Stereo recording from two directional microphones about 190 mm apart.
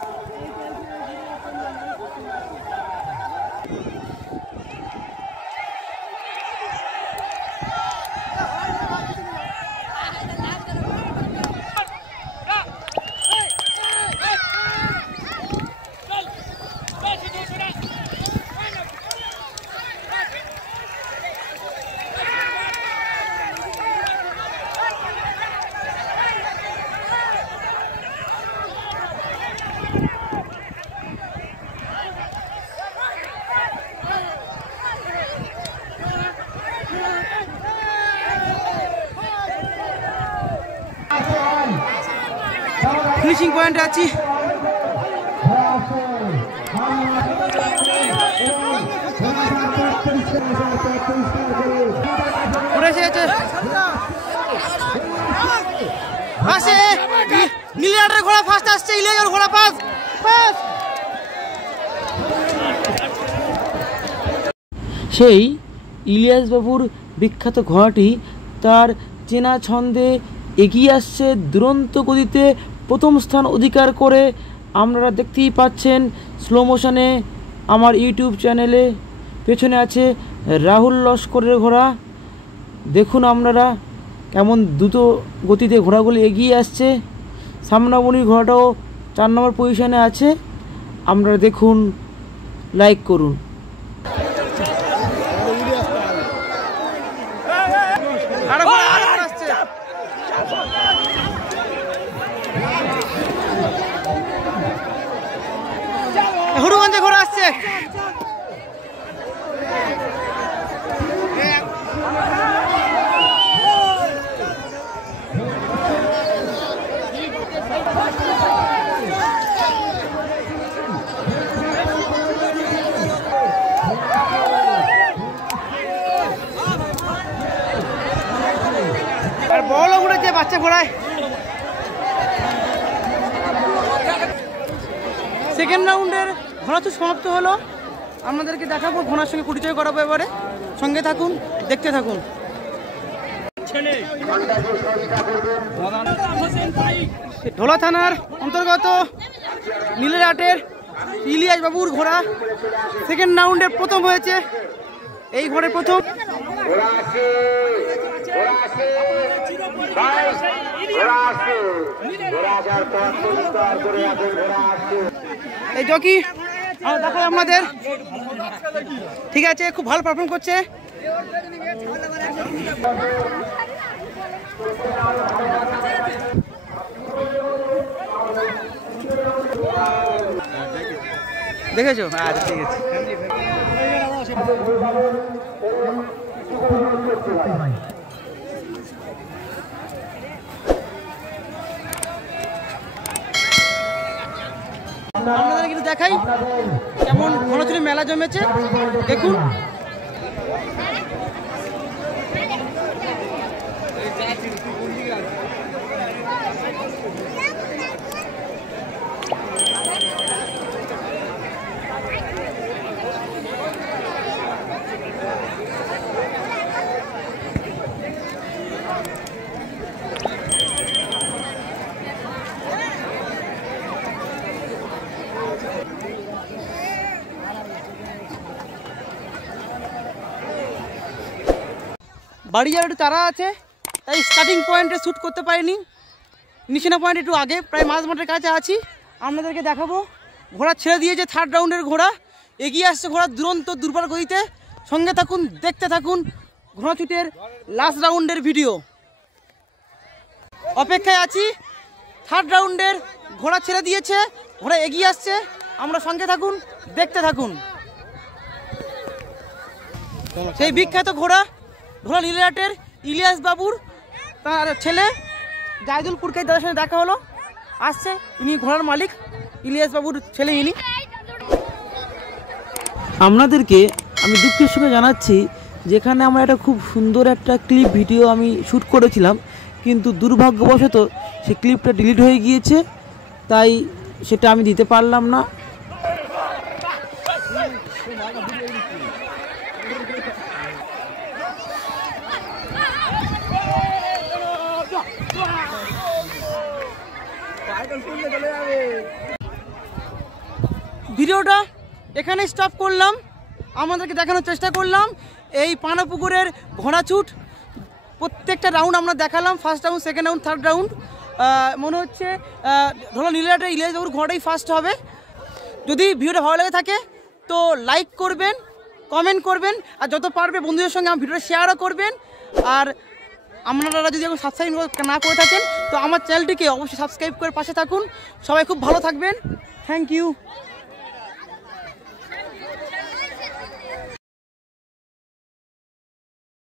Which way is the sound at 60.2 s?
15° right (ahead or behind).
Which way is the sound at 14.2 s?
15° right (ahead or behind).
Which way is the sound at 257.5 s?
30° left (ahead or behind).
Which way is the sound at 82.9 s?
25° left (ahead or behind).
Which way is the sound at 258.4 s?
65° left (ahead or behind).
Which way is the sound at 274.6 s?
30° left (ahead or behind).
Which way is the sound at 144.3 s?
25° right (ahead or behind).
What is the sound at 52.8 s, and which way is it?
Chatter, 5° right (ahead or behind).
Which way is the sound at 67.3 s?
20° left (ahead or behind).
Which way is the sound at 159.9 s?
25° left (ahead or behind).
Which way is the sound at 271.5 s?
Centre (ahead or behind).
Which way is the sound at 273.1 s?
30° left (ahead or behind).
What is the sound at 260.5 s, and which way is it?
Speech, centre (ahead or behind).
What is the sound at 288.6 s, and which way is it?
Run, 70° left (ahead or behind).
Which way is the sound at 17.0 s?
35° left (ahead or behind).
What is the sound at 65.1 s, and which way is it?
Speech, 30° left (ahead or behind).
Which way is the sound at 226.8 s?
45° right (ahead or behind).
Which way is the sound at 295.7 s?
10° right (ahead or behind).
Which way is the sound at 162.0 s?
35° right (ahead or behind).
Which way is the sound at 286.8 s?
30° left (ahead or behind).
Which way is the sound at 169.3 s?
Centre (ahead or behind).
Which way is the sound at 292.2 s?
90° left.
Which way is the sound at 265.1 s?
65° left (ahead or behind).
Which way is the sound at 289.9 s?
70° left (ahead or behind).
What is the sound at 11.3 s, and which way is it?
Run, 25° left (ahead or behind).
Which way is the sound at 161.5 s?
15° right (ahead or behind).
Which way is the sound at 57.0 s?
65° left (ahead or behind).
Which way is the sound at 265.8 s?
Centre (ahead or behind).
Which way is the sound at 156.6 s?
65° left (ahead or behind).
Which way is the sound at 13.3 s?
30° left (ahead or behind).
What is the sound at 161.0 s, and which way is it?
A man's voice, 5° left (ahead or behind).